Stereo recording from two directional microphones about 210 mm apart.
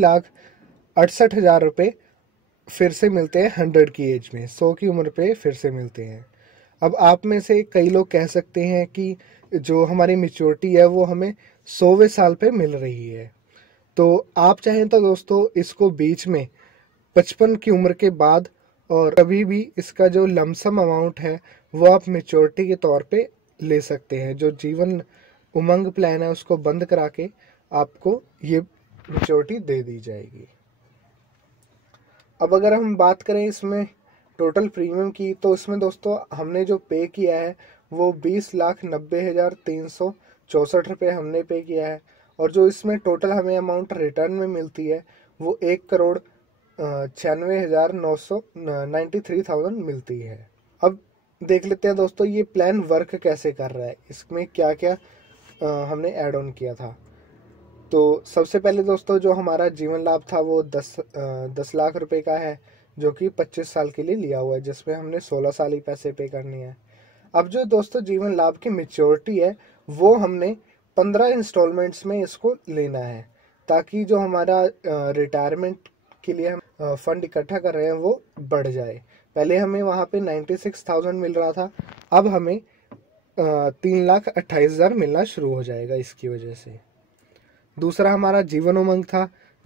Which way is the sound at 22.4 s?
45° right (ahead or behind).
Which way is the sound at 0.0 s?
40° right (ahead or behind).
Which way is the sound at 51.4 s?
40° right (ahead or behind).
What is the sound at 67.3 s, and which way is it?
Speech, 35° right (ahead or behind).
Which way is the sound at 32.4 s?
40° right (ahead or behind).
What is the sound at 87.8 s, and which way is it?
Speech, 50° right (ahead or behind).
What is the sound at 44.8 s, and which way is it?
Speech, 35° right (ahead or behind).